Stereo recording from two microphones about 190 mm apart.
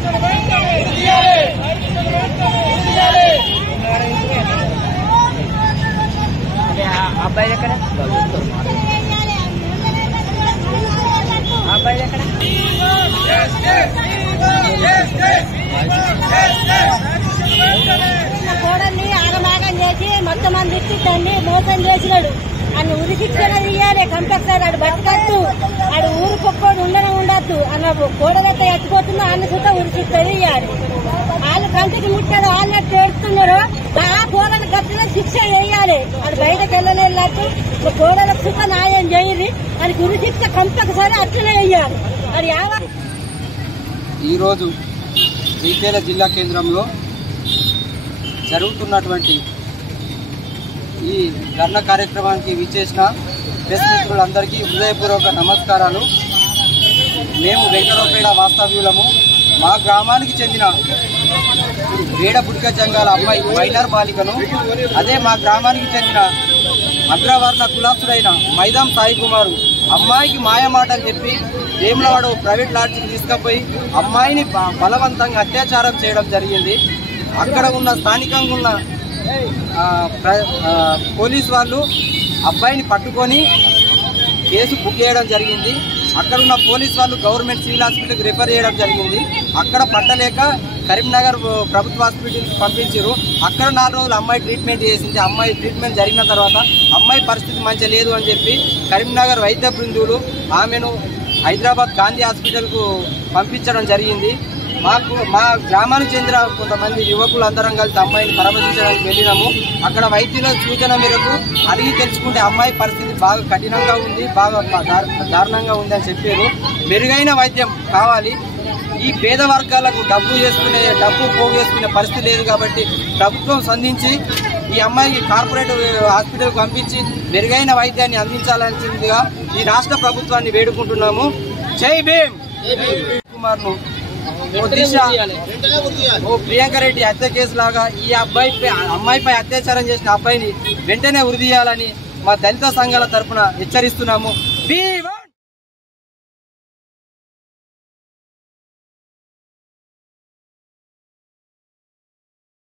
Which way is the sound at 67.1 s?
Centre (ahead or behind).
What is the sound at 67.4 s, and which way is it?
Speech, 15° left (ahead or behind).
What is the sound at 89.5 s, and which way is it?
Speech, 20° left (ahead or behind).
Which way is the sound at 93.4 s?
15° left (ahead or behind).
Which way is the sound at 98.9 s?
10° left (ahead or behind).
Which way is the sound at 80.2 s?
20° left (ahead or behind).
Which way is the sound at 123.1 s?
20° left (ahead or behind).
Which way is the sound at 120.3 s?
50° left (ahead or behind).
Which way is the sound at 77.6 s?
20° left (ahead or behind).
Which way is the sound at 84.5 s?
20° left (ahead or behind).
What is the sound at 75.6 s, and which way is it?
Speech, 15° left (ahead or behind).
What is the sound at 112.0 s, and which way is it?
Speech, 15° left (ahead or behind).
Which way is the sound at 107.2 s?
20° left (ahead or behind).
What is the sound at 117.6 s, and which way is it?
Speech, 15° left (ahead or behind).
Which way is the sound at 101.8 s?
15° left (ahead or behind).